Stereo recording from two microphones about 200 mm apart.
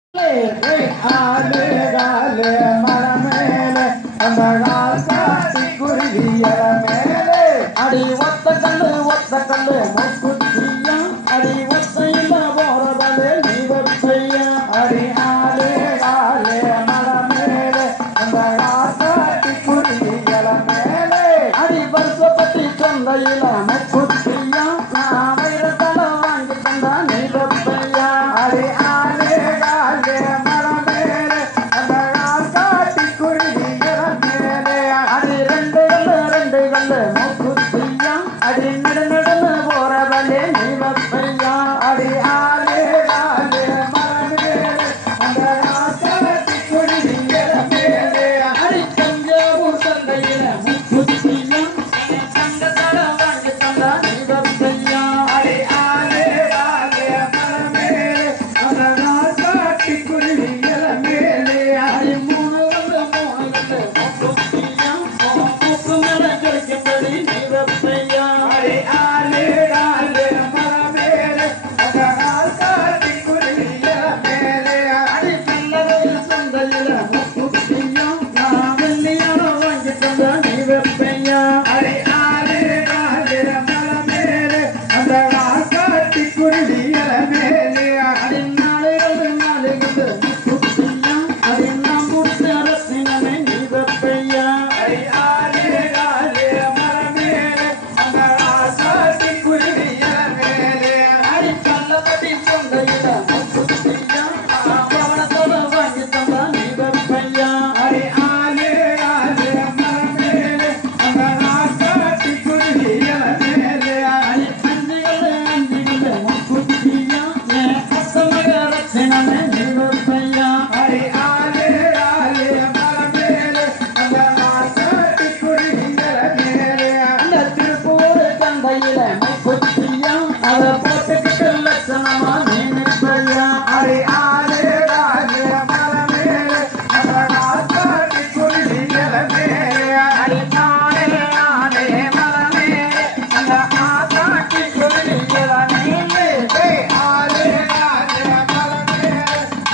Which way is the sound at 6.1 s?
20° left (ahead or behind).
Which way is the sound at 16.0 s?
25° left (ahead or behind).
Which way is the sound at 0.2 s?
20° left (ahead or behind).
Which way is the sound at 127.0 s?
45° left (ahead or behind).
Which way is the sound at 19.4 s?
30° left (ahead or behind).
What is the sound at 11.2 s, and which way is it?
Music, 35° left (ahead or behind).